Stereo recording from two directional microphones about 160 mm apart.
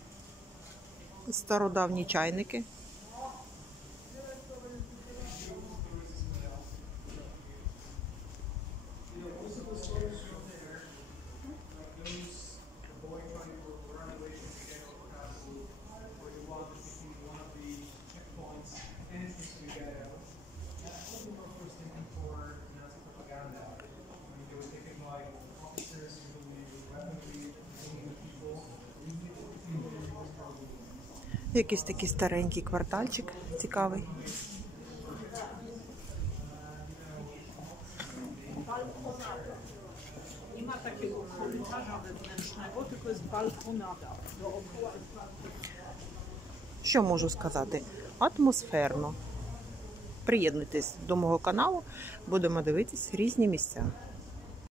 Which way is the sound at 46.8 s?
20° right (ahead or behind).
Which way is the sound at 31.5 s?
10° right (ahead or behind).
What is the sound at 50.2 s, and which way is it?
Speech, 15° right (ahead or behind).